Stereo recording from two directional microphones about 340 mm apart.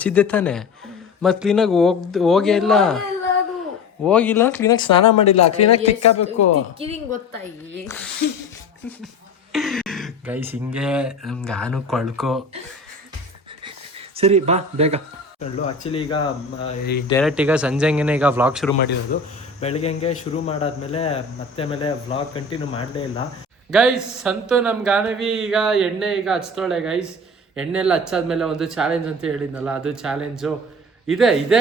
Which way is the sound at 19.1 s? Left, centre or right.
Left.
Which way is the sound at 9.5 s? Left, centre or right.
Centre.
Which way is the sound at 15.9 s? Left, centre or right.
Centre.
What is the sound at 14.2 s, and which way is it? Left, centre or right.
Speech, centre.